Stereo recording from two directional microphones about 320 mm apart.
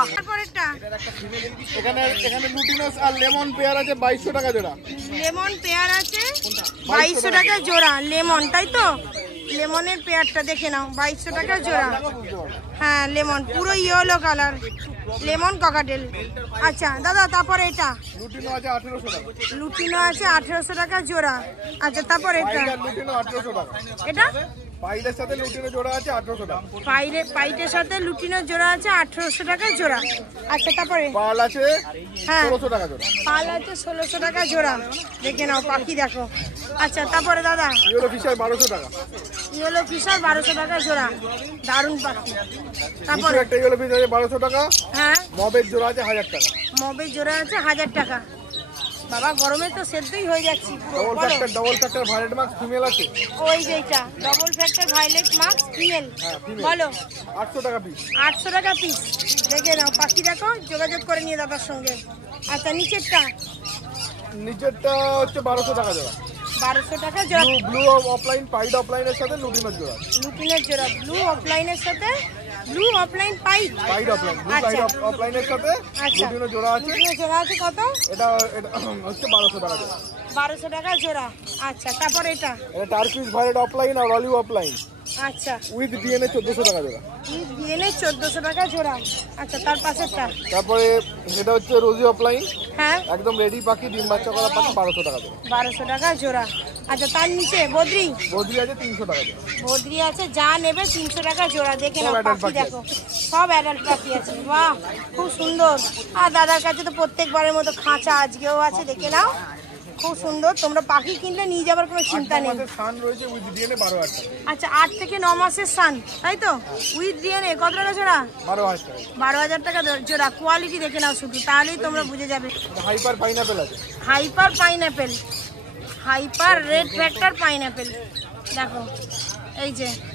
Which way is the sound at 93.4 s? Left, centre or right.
Centre.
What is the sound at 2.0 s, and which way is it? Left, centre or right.
Speech, centre.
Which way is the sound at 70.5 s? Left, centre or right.
Centre.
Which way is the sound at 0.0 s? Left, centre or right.
Centre.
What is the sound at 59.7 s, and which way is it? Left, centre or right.
Speech, centre.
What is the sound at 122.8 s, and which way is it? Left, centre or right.
A man's voice, centre.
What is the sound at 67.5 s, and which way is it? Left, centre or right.
Speech, right.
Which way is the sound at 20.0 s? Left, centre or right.
Centre.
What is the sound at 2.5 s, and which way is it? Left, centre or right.
Speech, centre.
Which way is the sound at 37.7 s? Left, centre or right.
Right.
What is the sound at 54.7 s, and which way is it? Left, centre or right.
Speech, centre.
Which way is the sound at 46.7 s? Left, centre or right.
Centre.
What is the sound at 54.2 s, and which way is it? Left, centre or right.
Speech, centre.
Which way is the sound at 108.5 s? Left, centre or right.
Centre.